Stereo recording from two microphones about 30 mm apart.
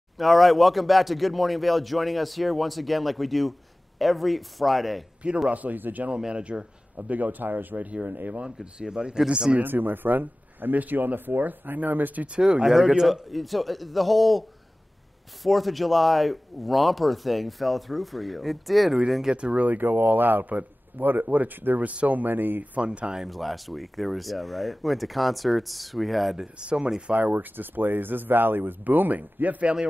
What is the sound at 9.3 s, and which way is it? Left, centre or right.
A man's voice, right.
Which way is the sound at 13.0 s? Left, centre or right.
Centre.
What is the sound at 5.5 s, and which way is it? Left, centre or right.
Speech, right.